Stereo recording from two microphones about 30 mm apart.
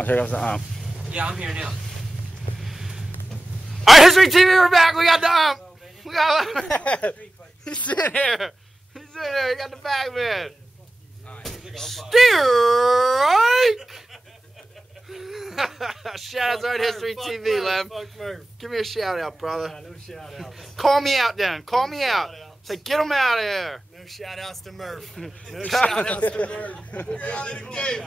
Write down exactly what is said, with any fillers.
Here goes the ump. Yeah, I'm here now. All right, History T V, we're back. We got the ump. We got the He's sitting here. He's sitting here. We got the bag, man. Strike! Shout out to our History T V, Lem. Give me a shout out, brother. Nah, no shout outs. Call me out then. Call no me out. Outs. Say, get him out of here. No shout outs to Murph. No shout outs to Murph. We're out of the game.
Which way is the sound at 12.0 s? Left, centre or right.
Centre.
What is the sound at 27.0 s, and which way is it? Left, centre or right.
Speech, left.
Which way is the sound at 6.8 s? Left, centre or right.
Left.